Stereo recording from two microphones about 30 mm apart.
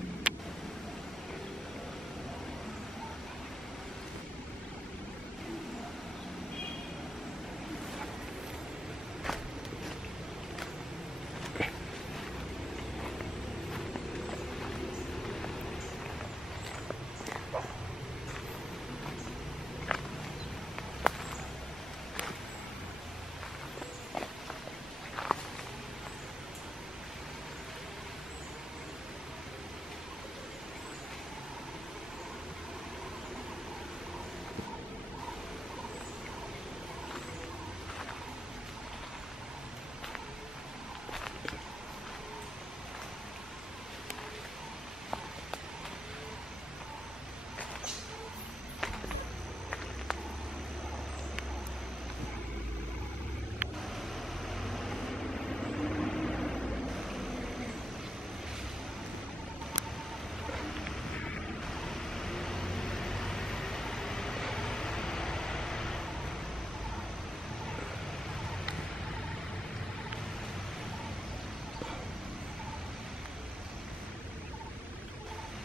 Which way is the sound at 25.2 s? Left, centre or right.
Centre.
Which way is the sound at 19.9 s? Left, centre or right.
Left.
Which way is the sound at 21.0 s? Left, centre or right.
Centre.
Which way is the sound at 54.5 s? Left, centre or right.
Centre.